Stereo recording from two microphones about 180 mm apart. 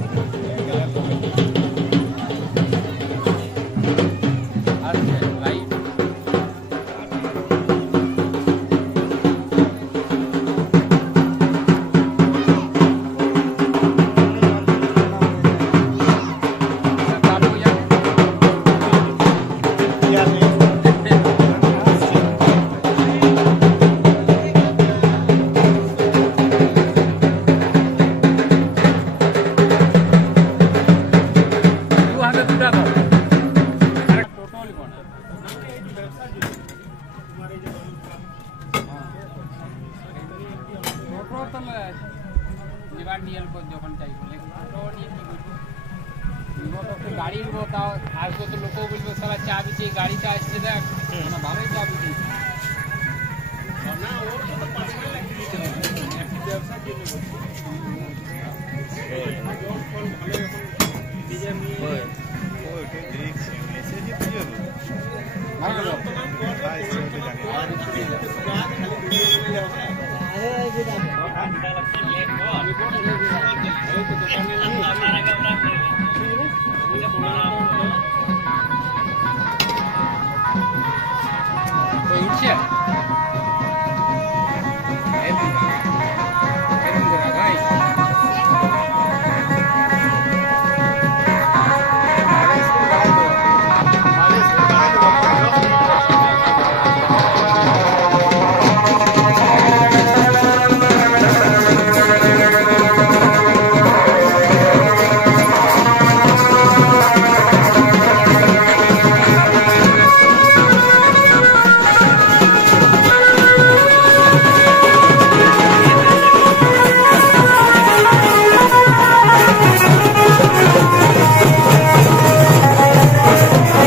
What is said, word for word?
गाड़ी बताओ आज तो लोग बोलबो साला चाबी चाहिए गाड़ी टा আসছে দেখ না ভালোই চাবি দিয়েছে না ওর তো পার্সোনাল অ্যাক্টিভিটি একটি ব্যবসা কিনে বসে এই জল ফল ভালো এখন ডিজাইন নিয়ে ওই ওই তো দেখছি মেসেজে দিও ভালো তো নাম কোড আছে তো জানি খালি ভিডিও में जाओ अरे ये बात लेट हो अभी कोड ले गया तो दुकान में हमारा कमरा मुझे बनाना तो इच्छा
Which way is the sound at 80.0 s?
40° left (ahead or behind).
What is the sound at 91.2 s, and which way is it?
Music, 40° left (ahead or behind).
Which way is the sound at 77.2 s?
45° left (ahead or behind).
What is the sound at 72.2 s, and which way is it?
Music, 45° left (ahead or behind).